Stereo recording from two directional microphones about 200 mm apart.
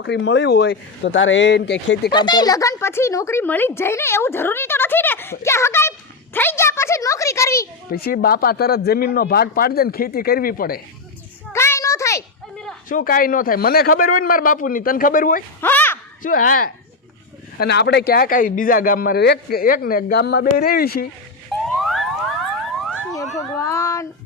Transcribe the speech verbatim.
નોકરી મળી હોય તો તારે એને કે ખેતી કામ કરે લગન પછી નોકરી મળી જાય ને એવું જરૂરી તો નથી ને કે હગાઈ થઈ ગયા પછી નોકરી કરવી પછી બાપા તરત જમીનનો ભાગ પાડી દે ને ખેતી કરવી પડે કાઈ નો થાય શું કાઈ નો થાય મને ખબર હોય ને મારા બાપુની તને ખબર હોય હા શું હા અને આપણે ક્યાં કાઈ બીજા ગામમાં એક એક ને એક ગામમાં બે રહેવી છીએ ભગવાન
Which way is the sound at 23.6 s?
15° left (ahead or behind).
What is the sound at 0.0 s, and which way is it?
Speech, 65° left (ahead or behind).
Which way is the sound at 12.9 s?
45° left (ahead or behind).